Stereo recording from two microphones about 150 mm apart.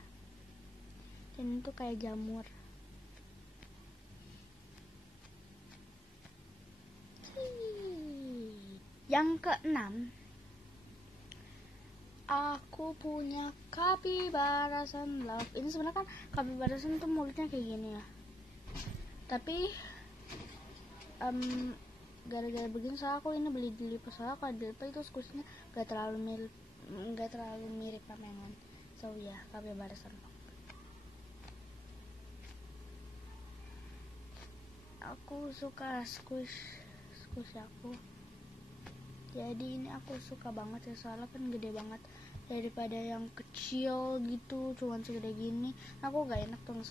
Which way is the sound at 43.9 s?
20° left (ahead or behind).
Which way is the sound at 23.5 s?
25° left (ahead or behind).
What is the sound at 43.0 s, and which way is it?
A woman's voice, 5° left (ahead or behind).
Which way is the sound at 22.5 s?
20° left (ahead or behind).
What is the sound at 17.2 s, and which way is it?
A woman's voice, 15° left (ahead or behind).